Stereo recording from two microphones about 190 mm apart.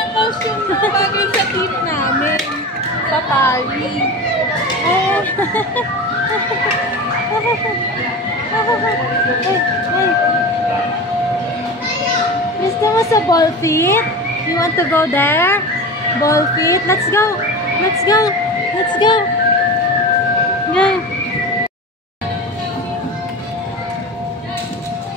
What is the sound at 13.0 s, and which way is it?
A woman's voice, 15° left (ahead or behind).